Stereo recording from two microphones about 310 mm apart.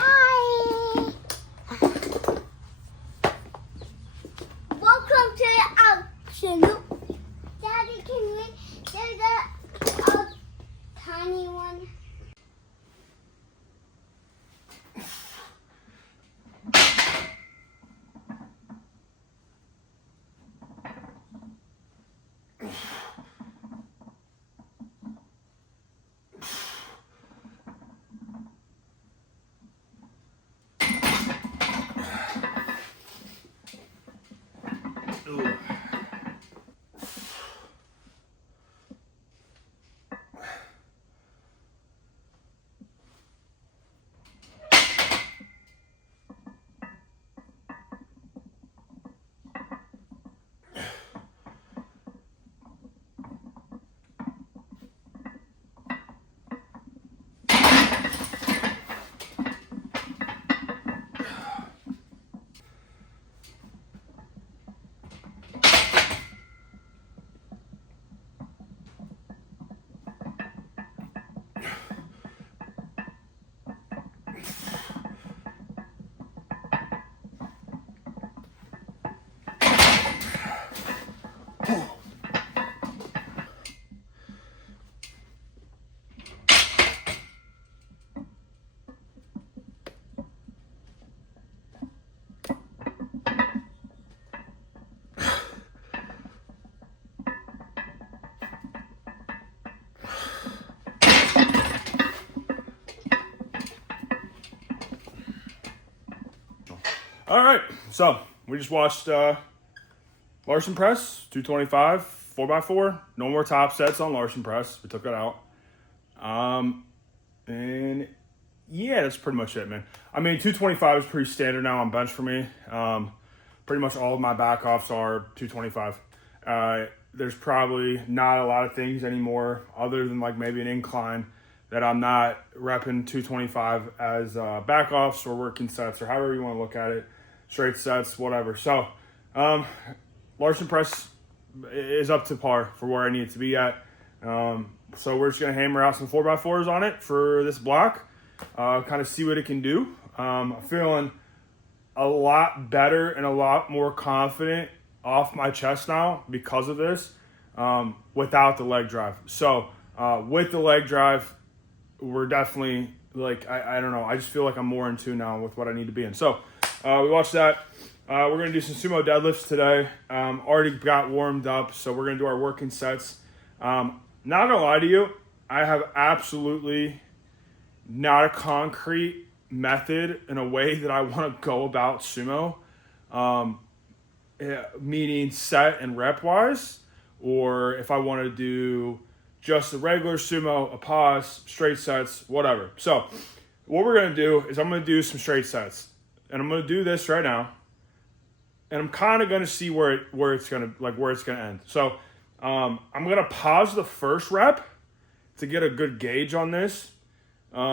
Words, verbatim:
Hi. Welcome to our channel. Daddy, can we get a, a tiny one? All right, so we just watched uh, Larson Press, two twenty-five, four by four. No more top sets on Larson Press. We took that out. Um, and yeah, that's pretty much it, man. I mean, two twenty-five is pretty standard now on bench for me. Um, pretty much all of my back offs are two twenty-five. Uh, there's probably not a lot of things anymore other than like maybe an incline that I'm not repping two twenty-five as uh, back offs or working sets or however you want to look at it. Straight sets, whatever. So, um, Larson Press is up to par for where I need it to be at. Um, so we're just going to hammer out some four by fours on it for this block, uh, kind of see what it can do. Um, I'm feeling a lot better and a lot more confident off my chest now because of this, um, without the leg drive. So, uh, with the leg drive, we're definitely, like, I, I don't know, I just feel like I'm more in tune now with what I need to be in. So, Uh, we watched that. Uh, we're going to do some sumo deadlifts today. Um, already got warmed up, so we're going to do our working sets. Um, not going to lie to you, I have absolutely not a concrete method in a way that I want to go about sumo, um, meaning set and rep-wise, or if I want to do just the regular sumo, a pause, straight sets, whatever. So what we're going to do is I'm going to do some straight sets. And I'm going to do this right now, and I'm kind of going to see where it, where it's going to like where it's going to end. So um, I'm going to pause the first rep to get a good gauge on this.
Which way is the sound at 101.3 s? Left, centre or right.
Right.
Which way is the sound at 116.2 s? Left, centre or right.
Centre.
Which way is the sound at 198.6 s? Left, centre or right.
Centre.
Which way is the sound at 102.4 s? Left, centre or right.
Right.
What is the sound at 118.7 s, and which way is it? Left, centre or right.
Speech, centre.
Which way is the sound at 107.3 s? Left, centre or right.
Centre.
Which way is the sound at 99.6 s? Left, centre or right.
Centre.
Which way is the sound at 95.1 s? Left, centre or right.
Centre.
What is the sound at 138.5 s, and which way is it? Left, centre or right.
Speech, centre.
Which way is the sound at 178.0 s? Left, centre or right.
Centre.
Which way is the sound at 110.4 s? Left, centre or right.
Centre.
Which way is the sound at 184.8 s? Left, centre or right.
Centre.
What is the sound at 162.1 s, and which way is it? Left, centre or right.
Speech, centre.